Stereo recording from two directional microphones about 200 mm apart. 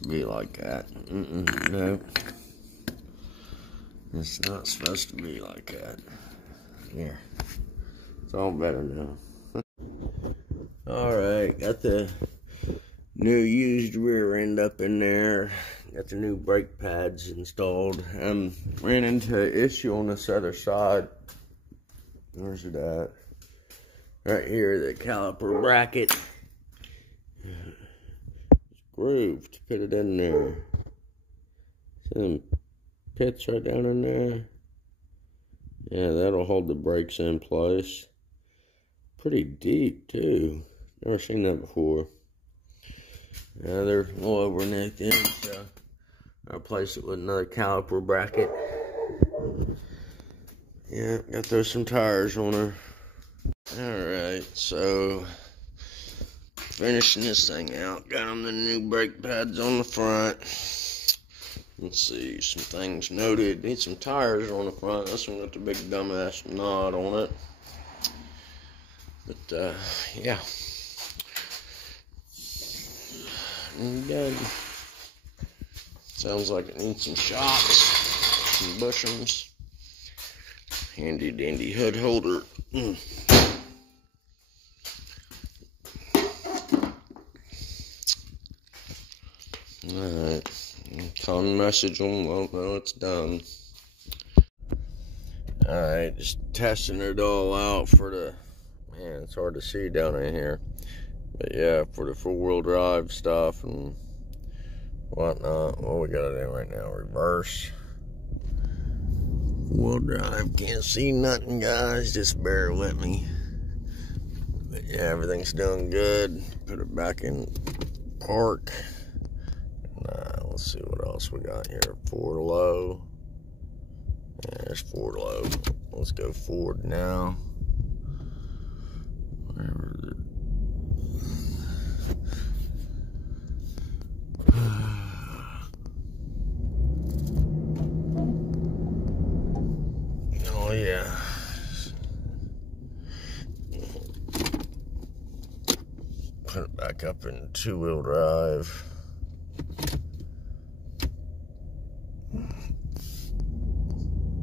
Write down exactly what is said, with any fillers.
be like that. Mm-mm, no. It's not supposed to be like that. Here. It's all better now. Alright, got the new used rear end up in there. Got the new brake pads installed. Um, ran into an issue on this other side. Where's it at? Right here, the caliper bracket. It's grooved. Put it in there. Some pits right down in there. Yeah, that'll hold the brakes in place. Pretty deep, too. Never seen that before. Yeah, they're a little over neck in, so I'll replace it with another caliper bracket. Yeah, got to throw some tires on her. Alright, so finishing this thing out. Got them the new brake pads on the front. Let's see, some things noted. Need some tires on the front. This one got the big dumbass knot on it. But, uh, yeah. Good. Sounds like it needs some shocks, some bushings. Handy dandy hood holder. Mm. Alright. Common message on, well, well, it's done. Alright, just testing it all out for the, man, it's hard to see down in here. But yeah, for the four-wheel drive stuff and whatnot. What we got in right now? Reverse. Wheel drive. Can't see nothing, guys. Just bear with me. But yeah, everything's doing good. Put it back in park. And, uh, let's see what else we got here. Forward low. Yeah, there's forward low. Let's go forward now. Wherever the Oh yeah. Put it back up in two-wheel drive.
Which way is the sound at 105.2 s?
5° left (ahead or behind).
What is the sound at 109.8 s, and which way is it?
Speech, 15° right (ahead or behind).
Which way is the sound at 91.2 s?
25° left (ahead or behind).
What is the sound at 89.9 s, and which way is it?
Speech, 5° left (ahead or behind).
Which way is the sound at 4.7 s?
Centre (ahead or behind).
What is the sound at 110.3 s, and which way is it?
Speech, 20° right (ahead or behind).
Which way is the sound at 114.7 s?
25° right (ahead or behind).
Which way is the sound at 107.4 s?
Centre (ahead or behind).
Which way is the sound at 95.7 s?
5° right (ahead or behind).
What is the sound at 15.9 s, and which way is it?
Speech, 20° left (ahead or behind).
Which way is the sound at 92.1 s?
20° left (ahead or behind).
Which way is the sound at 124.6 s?
Centre (ahead or behind).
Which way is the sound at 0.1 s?
Centre (ahead or behind).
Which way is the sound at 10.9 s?
30° left (ahead or behind).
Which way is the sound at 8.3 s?
10° left (ahead or behind).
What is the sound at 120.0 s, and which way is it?
Speech, centre (ahead or behind).